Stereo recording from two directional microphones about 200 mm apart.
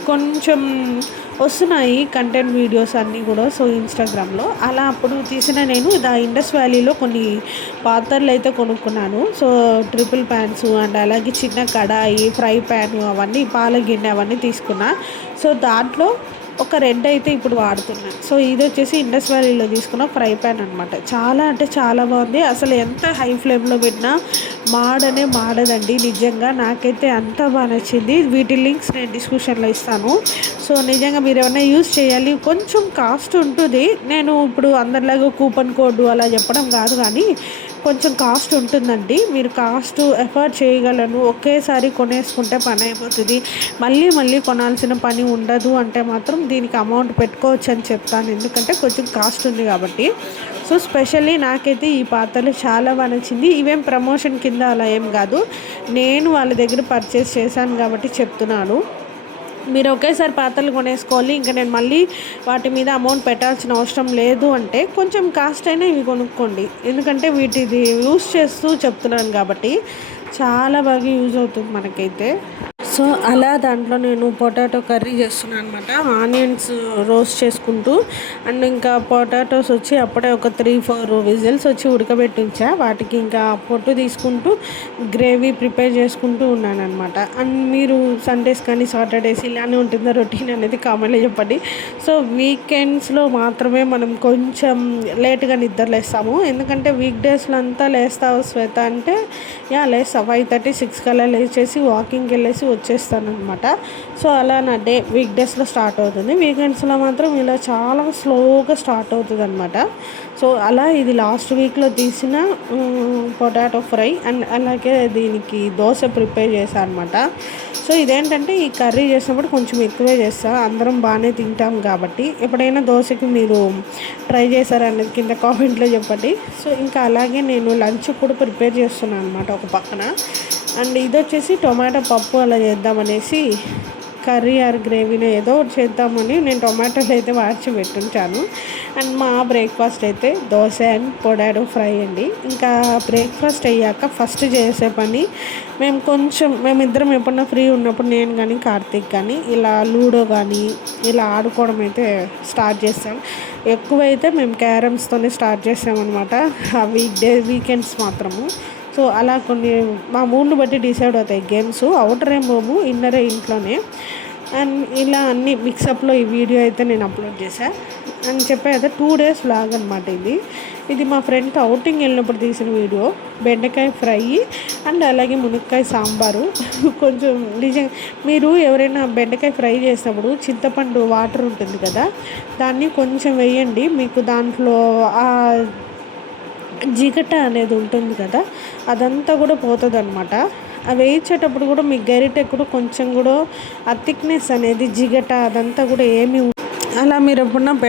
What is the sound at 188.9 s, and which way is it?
Speech, 45° left (ahead or behind).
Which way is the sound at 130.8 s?
35° left (ahead or behind).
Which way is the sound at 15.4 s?
40° left (ahead or behind).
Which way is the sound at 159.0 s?
45° left (ahead or behind).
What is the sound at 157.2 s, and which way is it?
Speech, 45° left (ahead or behind).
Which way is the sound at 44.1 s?
45° left (ahead or behind).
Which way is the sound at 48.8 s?
40° left (ahead or behind).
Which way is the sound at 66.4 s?
40° left (ahead or behind).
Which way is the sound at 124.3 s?
45° left (ahead or behind).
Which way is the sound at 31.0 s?
45° left (ahead or behind).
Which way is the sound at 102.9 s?
45° left (ahead or behind).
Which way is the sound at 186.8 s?
40° left (ahead or behind).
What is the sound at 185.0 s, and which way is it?
Speech, 40° left (ahead or behind).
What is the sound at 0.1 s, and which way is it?
A woman's voice, 40° left (ahead or behind).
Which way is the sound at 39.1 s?
45° left (ahead or behind).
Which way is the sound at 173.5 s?
40° left (ahead or behind).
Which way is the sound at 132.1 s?
40° left (ahead or behind).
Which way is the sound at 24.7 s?
35° left (ahead or behind).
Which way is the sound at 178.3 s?
40° left (ahead or behind).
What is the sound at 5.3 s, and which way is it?
A woman's voice, 40° left (ahead or behind).